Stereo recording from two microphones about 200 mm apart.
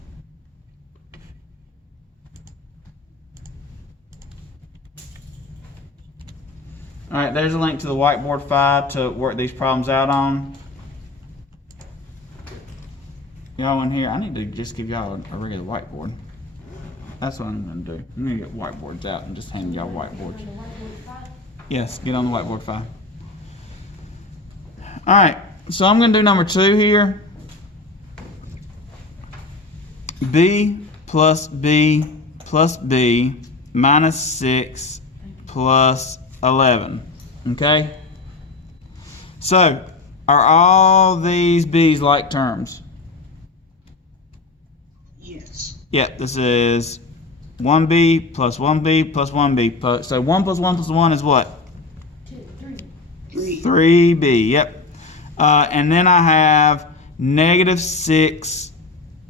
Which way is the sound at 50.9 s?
30° left (ahead or behind).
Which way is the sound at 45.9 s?
30° left (ahead or behind).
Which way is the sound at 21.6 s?
30° left (ahead or behind).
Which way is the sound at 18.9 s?
25° left (ahead or behind).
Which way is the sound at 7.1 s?
10° left (ahead or behind).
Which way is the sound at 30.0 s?
35° left (ahead or behind).